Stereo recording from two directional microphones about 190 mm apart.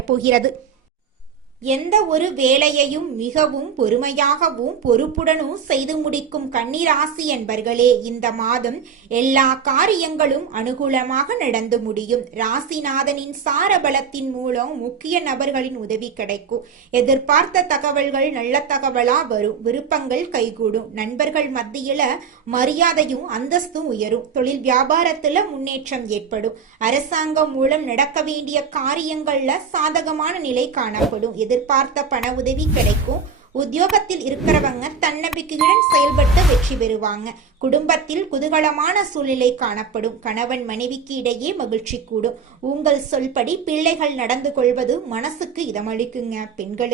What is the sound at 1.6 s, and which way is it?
A woman's voice, 35° right (ahead or behind).